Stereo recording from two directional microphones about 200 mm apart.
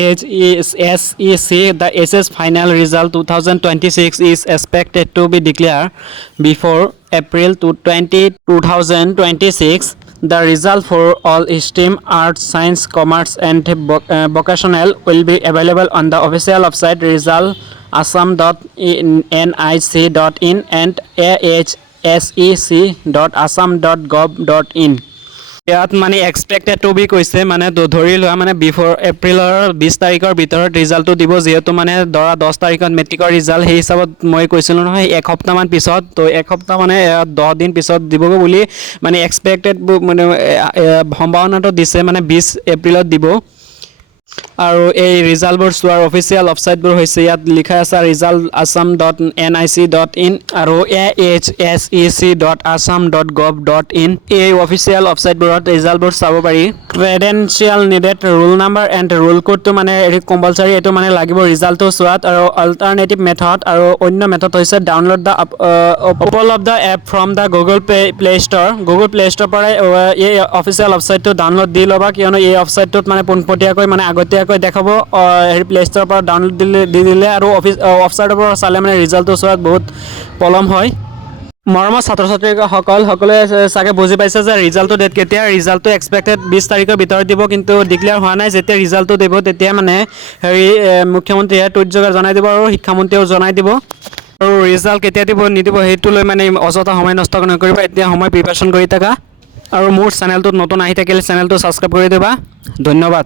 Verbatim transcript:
S E C, the S S final result two thousand twenty-six is expected to be declared before April twentieth, two thousand twenty-six. The result for all STEM, Arts, Science, Commerce and uh, Vocational will be available on the official website result assam dot n i c dot in and a h s e c dot assam dot gov dot in. ইয়াত মানে expected to B কৈছে মানে ধৰি লোৱা মানে before এপ্ৰিলৰ বিশ তাৰিখৰ ভিতৰত ৰিজাল্টটো দিব যেহেতু মানে ধৰা দহ তাৰিখত মেট্ৰিকৰ ৰিজাল্ট সেই হিচাপত মই কৈছিলোঁ নহয় এক সপ্তাহমান পিছত তো এক সপ্তাহ মানে দহ দিন পিছত দিব বুলি মানে এক্সপেক্টেড মানে সম্ভাৱনাটো দিছে মানে বিশ এপ্ৰিলত দিব আৰু এই ৰিজাল্টবোৰ চোৱাৰ অফিচিয়েল ৱেবছাইটবোৰ হৈছে ইয়াত লিখা আছে result assam dot n i c dot in আৰু a h s e c dot assam dot gov dot in এই অফিচিয়েল ৱেবছাইটবোৰত ৰিজাল্টবোৰ চাব পাৰি ক্ৰেডেনশিয়াল needed roll number and roll কোডটো মানে কম্পালচাৰি এইটো মানে লাগিব ৰিজাল্টটো চোৱাত আৰু অল্টাৰনেটিভ মেথড আৰু অন্য মেথড হৈছে ডাউনলোড দ্য উপলব্ধ app from the Google play store Google play store পৰা এই অফিচিয়েল ৱেবছাইটটো ডাউনলোড দি ল'বা কিয়নো এই ৱেবছাইটটোত মানে পোনপটীয়াকৈ মানে আগতীয়াকৈ দেখাব হেৰি প্লে ষ্ট'ৰৰ পৰা ডাউনলোড দিলে দি দিলে আৰু অফিচ ৱেবছাইটৰ পৰা চালে মানে ৰিজাল্টটো চোৱাত বহুত পলম হয় মৰমৰ ছাত্ৰ ছাত্ৰীসকল সকলোৱে চাগে বুজি পাইছে যে ৰিজাল্টটো ডেট কেতিয়া ৰিজাল্টটো এক্সপেক্টেড বিশ তাৰিখৰ ভিতৰত দিব কিন্তু ডিক্লেয়াৰ হোৱা নাই যেতিয়া ৰিজাল্টটো দিব তেতিয়া মানে হেৰি মুখ্যমন্ত্ৰীয়ে টুইট যোগে জনাই দিব আৰু শিক্ষামন্ত্ৰীয়েও জনাই দিব আৰু ৰিজাল্ট কেতিয়া দিব নিদিব সেইটো লৈ মানে অযথা সময় নষ্ট নকৰিব এতিয়া সময় প্ৰিপাৰেশ্যন কৰি থাকা আৰু মোৰ চেনেলটোত নতুন আহি থাকিলে চেনেলটো ছাবস্ক্ৰাইব কৰি দিবা ধন্যবাদ।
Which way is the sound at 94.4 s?
55° right (ahead or behind).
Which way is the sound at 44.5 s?
35° right (ahead or behind).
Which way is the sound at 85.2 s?
50° right (ahead or behind).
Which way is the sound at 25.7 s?
45° right (ahead or behind).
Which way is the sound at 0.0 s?
25° right (ahead or behind).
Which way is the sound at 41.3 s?
40° right (ahead or behind).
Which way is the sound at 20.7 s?
25° right (ahead or behind).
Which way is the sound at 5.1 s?
30° right (ahead or behind).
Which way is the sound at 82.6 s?
25° right (ahead or behind).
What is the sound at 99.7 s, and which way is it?
Speech, 40° right (ahead or behind).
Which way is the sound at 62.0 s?
25° right (ahead or behind).